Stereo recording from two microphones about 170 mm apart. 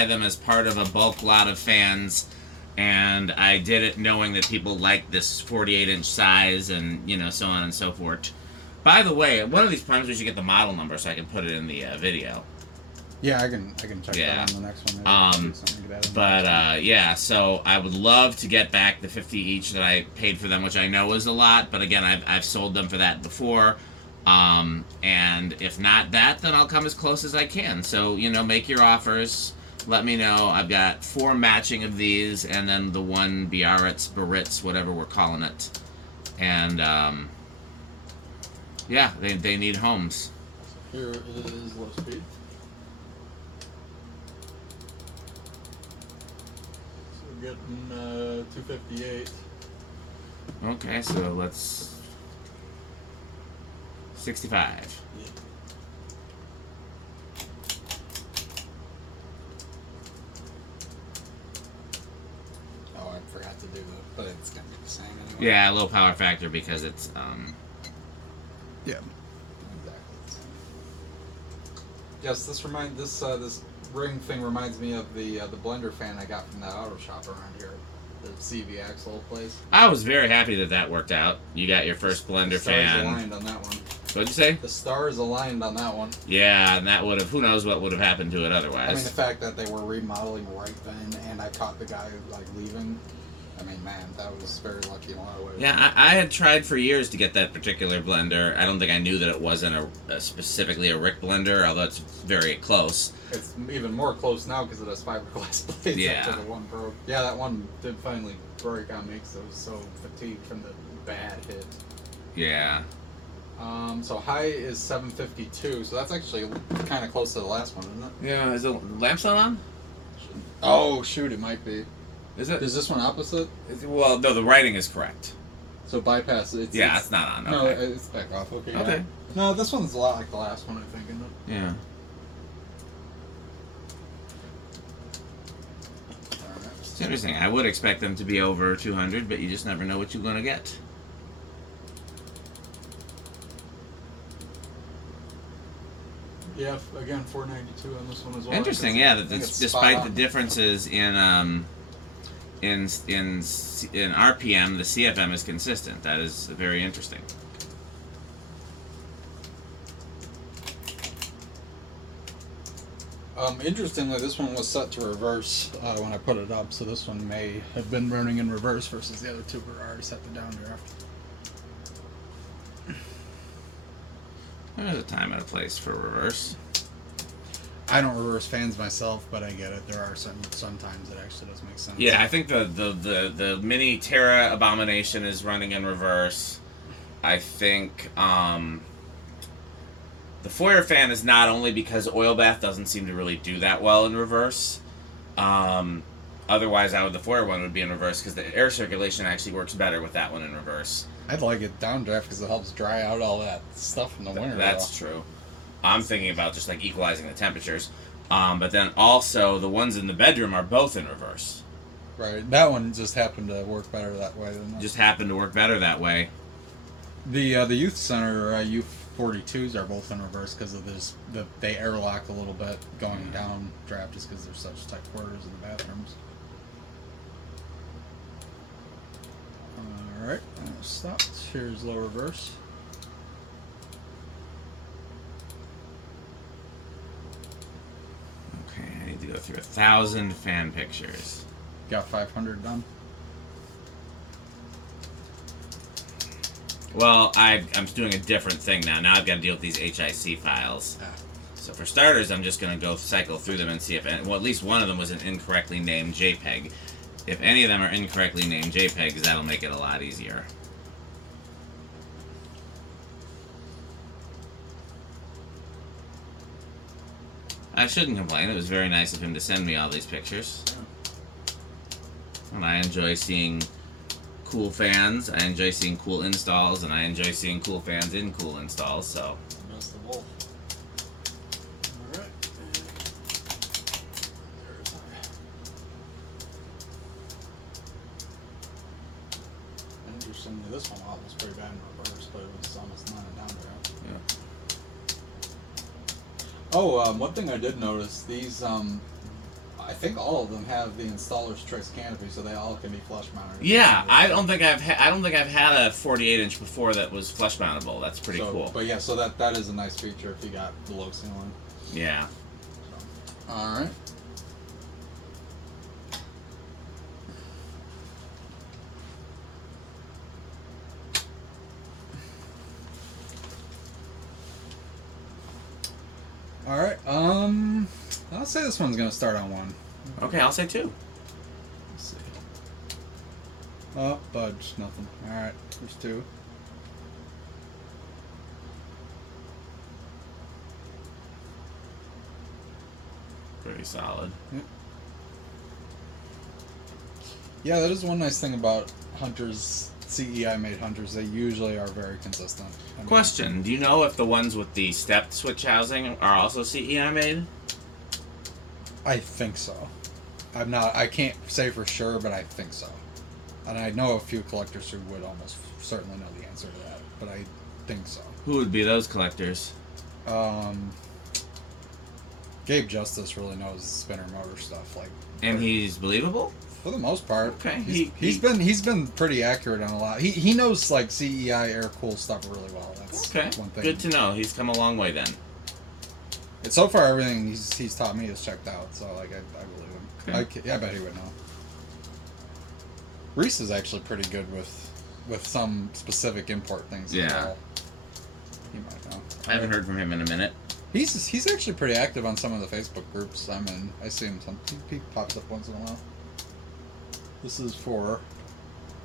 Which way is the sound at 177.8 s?
60° right (ahead or behind).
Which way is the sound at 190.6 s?
60° left (ahead or behind).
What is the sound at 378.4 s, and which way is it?
Speech, 55° right (ahead or behind).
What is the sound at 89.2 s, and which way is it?
Speech, 20° right (ahead or behind).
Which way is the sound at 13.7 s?
55° left (ahead or behind).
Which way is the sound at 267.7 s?
65° left (ahead or behind).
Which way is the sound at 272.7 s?
65° left (ahead or behind).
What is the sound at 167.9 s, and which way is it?
Speech, 90° right.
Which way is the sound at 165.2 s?
60° right (ahead or behind).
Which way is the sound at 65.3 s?
65° left (ahead or behind).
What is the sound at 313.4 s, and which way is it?
Speech, 25° right (ahead or behind).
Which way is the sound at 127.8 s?
65° right (ahead or behind).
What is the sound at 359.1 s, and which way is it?
Speech, 55° right (ahead or behind).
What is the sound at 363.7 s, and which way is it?
Speech, 55° right (ahead or behind).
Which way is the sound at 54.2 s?
65° left (ahead or behind).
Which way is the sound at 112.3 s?
60° left (ahead or behind).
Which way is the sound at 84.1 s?
55° left (ahead or behind).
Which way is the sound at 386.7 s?
60° right (ahead or behind).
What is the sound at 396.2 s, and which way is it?
Speech, 50° right (ahead or behind).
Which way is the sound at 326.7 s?
60° right (ahead or behind).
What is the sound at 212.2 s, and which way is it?
Speech, 50° right (ahead or behind).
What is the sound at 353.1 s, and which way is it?
Speech, 65° left (ahead or behind).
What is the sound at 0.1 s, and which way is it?
Speech, 60° left (ahead or behind).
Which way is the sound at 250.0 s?
60° left (ahead or behind).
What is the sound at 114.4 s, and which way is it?
Speech, 10° right (ahead or behind).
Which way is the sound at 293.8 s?
55° left (ahead or behind).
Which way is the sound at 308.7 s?
40° right (ahead or behind).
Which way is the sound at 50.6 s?
65° left (ahead or behind).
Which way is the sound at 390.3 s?
60° right (ahead or behind).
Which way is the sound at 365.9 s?
55° right (ahead or behind).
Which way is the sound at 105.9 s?
70° left (ahead or behind).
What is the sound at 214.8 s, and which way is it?
Speech, 60° left (ahead or behind).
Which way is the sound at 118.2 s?
55° left (ahead or behind).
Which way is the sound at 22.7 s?
65° left (ahead or behind).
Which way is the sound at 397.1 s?
80° left.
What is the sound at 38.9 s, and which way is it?
Speech, 65° left (ahead or behind).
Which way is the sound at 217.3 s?
65° right (ahead or behind).